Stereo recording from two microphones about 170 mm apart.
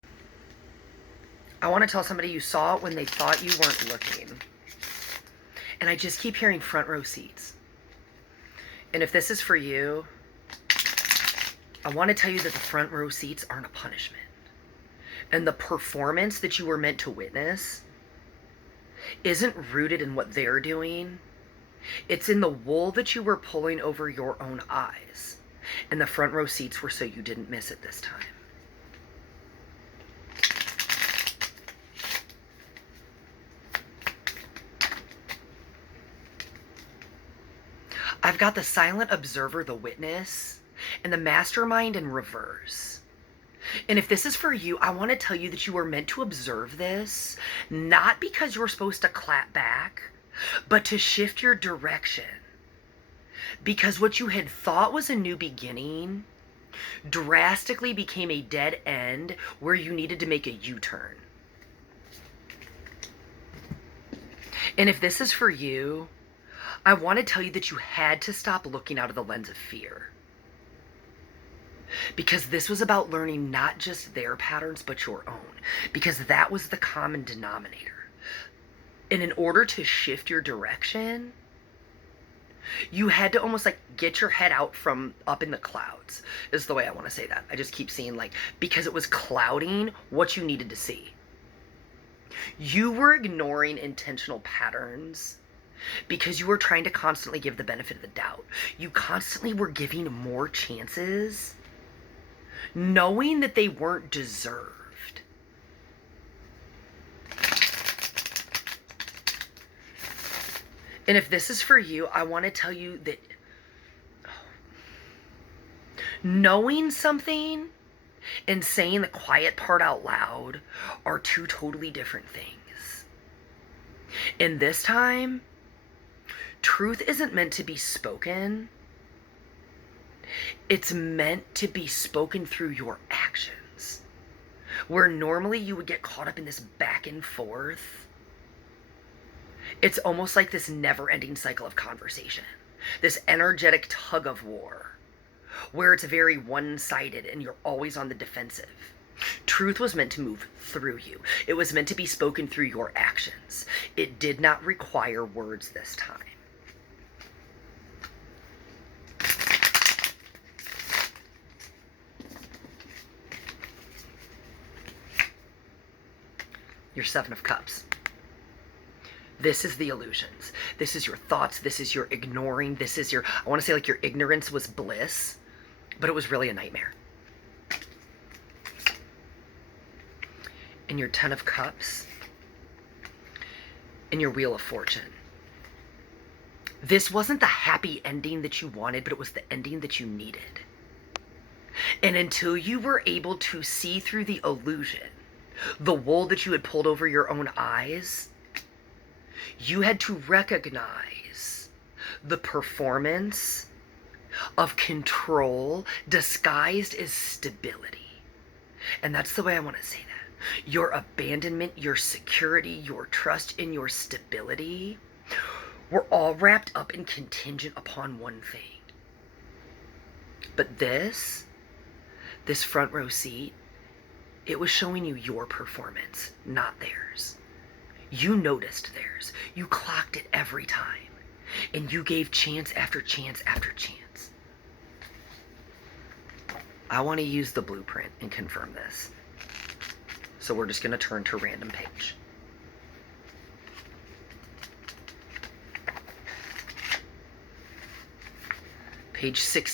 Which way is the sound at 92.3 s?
25° right (ahead or behind).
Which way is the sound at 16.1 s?
25° right (ahead or behind).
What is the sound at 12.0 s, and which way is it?
Speech, 30° right (ahead or behind).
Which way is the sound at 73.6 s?
25° right (ahead or behind).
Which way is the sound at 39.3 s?
5° left (ahead or behind).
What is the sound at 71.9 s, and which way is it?
Speech, 25° right (ahead or behind).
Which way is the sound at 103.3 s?
30° right (ahead or behind).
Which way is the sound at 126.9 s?
25° right (ahead or behind).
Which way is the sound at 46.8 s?
25° right (ahead or behind).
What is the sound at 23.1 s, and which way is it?
Speech, 5° left (ahead or behind).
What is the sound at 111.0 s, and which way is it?
Speech, 25° right (ahead or behind).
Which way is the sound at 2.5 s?
10° left (ahead or behind).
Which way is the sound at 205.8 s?
25° right (ahead or behind).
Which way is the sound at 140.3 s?
25° right (ahead or behind).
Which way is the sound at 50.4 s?
25° right (ahead or behind).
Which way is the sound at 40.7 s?
25° right (ahead or behind).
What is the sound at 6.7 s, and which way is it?
Speech, 15° right (ahead or behind).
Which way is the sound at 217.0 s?
25° right (ahead or behind).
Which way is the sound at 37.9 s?
20° right (ahead or behind).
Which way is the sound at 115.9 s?
20° right (ahead or behind).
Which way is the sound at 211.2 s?
25° right (ahead or behind).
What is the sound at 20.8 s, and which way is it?
Speech, 25° right (ahead or behind).